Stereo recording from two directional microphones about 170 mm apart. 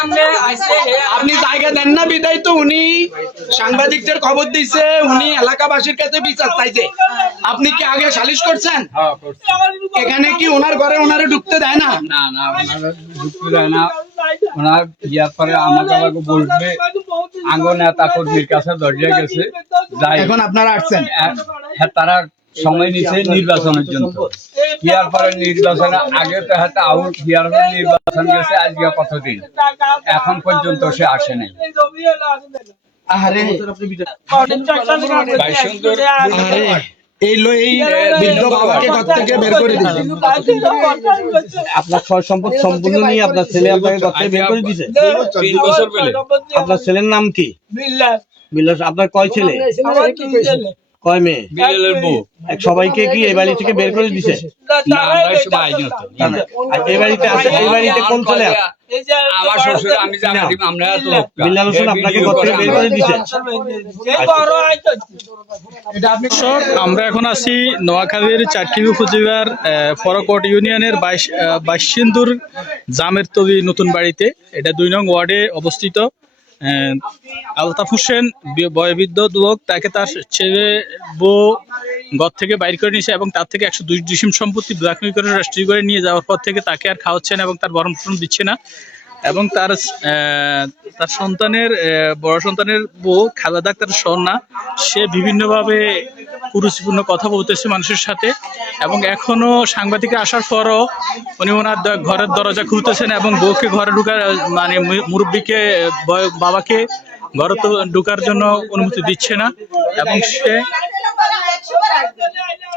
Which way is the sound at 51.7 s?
40° right (ahead or behind).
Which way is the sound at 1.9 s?
40° right (ahead or behind).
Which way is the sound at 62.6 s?
Centre (ahead or behind).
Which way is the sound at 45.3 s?
35° right (ahead or behind).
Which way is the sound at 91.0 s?
10° right (ahead or behind).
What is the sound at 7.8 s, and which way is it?
A man's voice, 55° right (ahead or behind).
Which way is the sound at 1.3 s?
15° right (ahead or behind).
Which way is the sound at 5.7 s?
40° right (ahead or behind).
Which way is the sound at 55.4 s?
40° right (ahead or behind).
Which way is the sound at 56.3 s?
5° left (ahead or behind).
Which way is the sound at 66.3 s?
15° left (ahead or behind).